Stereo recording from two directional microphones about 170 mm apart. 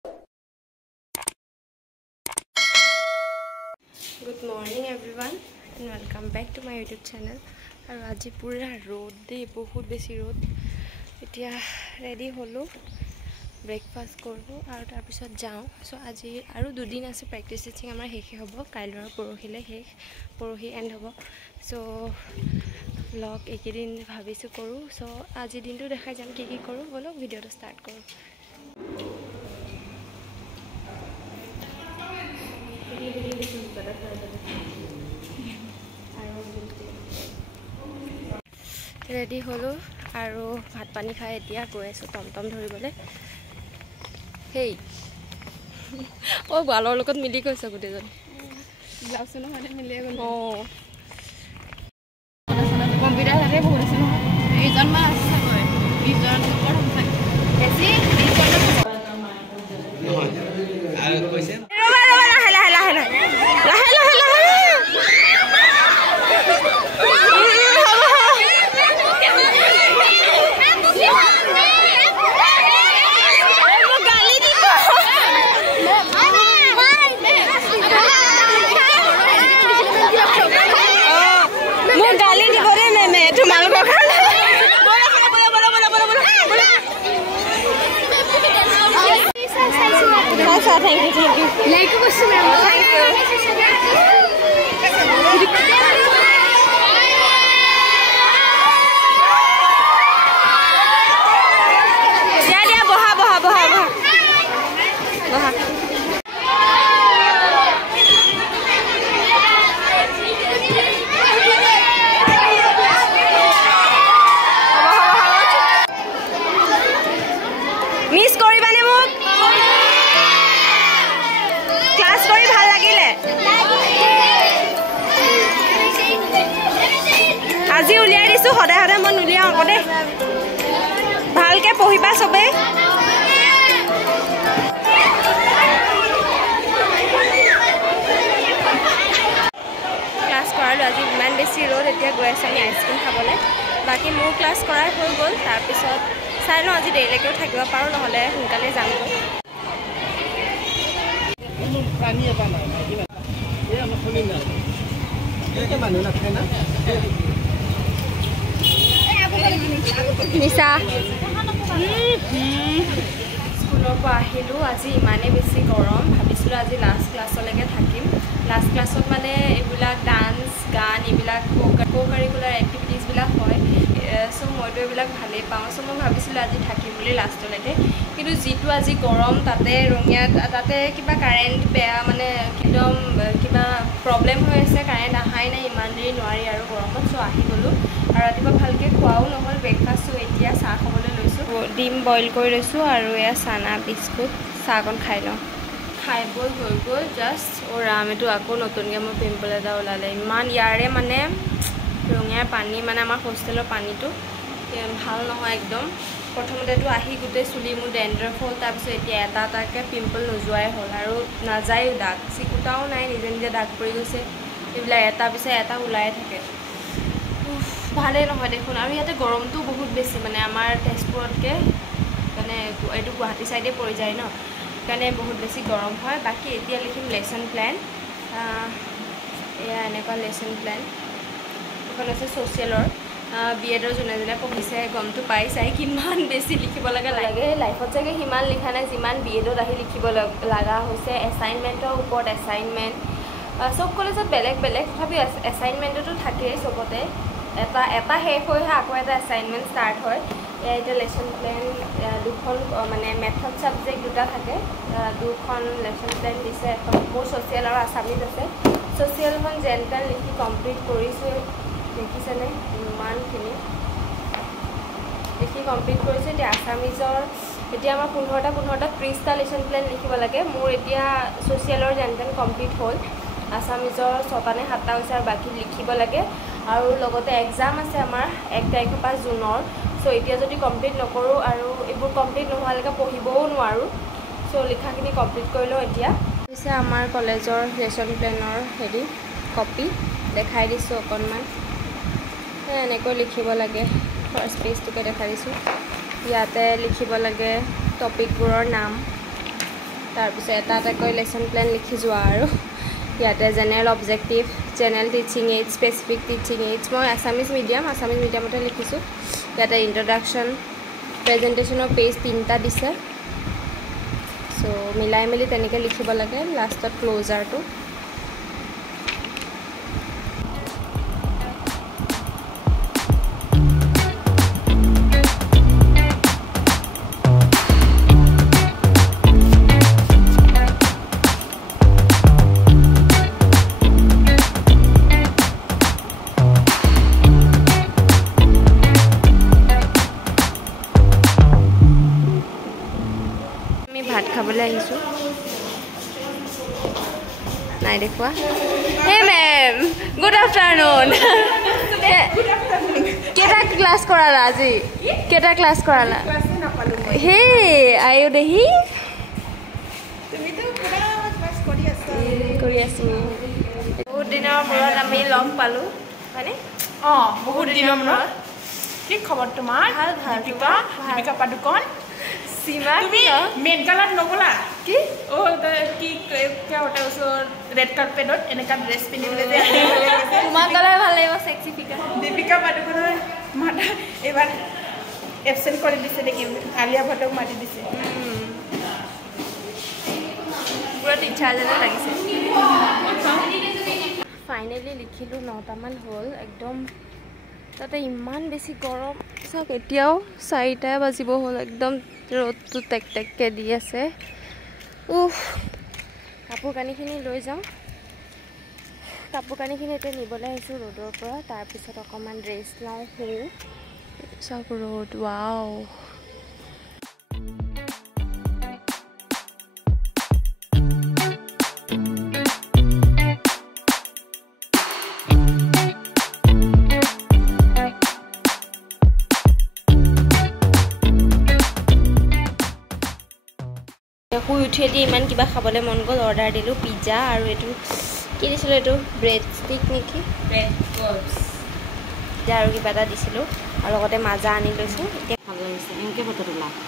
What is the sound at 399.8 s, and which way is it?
Speech, centre (ahead or behind).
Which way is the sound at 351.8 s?
10° left (ahead or behind).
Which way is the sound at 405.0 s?
15° left (ahead or behind).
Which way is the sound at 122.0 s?
15° right (ahead or behind).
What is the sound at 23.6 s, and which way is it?
Speech, 5° right (ahead or behind).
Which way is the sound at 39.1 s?
5° right (ahead or behind).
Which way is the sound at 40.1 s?
Centre (ahead or behind).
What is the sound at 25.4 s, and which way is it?
Speech, 5° right (ahead or behind).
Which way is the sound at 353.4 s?
20° right (ahead or behind).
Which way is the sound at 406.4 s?
5° right (ahead or behind).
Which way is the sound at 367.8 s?
10° left (ahead or behind).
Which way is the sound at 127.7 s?
10° right (ahead or behind).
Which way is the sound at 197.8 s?
10° right (ahead or behind).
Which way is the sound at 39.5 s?
15° left (ahead or behind).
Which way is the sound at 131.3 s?
10° right (ahead or behind).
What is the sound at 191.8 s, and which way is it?
Speech, 5° right (ahead or behind).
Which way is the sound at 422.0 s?
10° left (ahead or behind).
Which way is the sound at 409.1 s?
15° right (ahead or behind).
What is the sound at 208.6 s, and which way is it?
Speech, 5° right (ahead or behind).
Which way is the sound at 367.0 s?
15° right (ahead or behind).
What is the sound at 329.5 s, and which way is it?
Music, centre (ahead or behind).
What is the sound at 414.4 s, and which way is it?
Speech, 5° right (ahead or behind).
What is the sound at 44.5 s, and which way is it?
Speech, 25° right (ahead or behind).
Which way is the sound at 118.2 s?
15° right (ahead or behind).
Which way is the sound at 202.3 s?
10° right (ahead or behind).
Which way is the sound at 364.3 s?
10° right (ahead or behind).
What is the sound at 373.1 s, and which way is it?
A woman's voice, 10° left (ahead or behind).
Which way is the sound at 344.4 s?
10° right (ahead or behind).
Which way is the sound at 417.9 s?
5° left (ahead or behind).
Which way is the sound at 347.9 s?
15° right (ahead or behind).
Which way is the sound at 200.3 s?
10° right (ahead or behind).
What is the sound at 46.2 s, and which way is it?
Speech, 25° right (ahead or behind).